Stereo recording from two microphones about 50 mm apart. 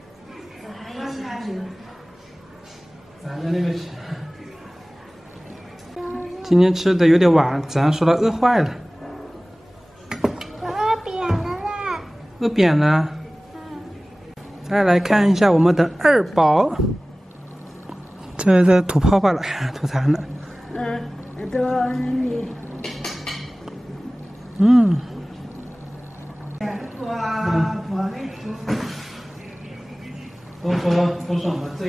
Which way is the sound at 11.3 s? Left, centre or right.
Centre.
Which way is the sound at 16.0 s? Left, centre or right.
Centre.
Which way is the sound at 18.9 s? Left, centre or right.
Centre.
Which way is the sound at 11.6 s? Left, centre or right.
Centre.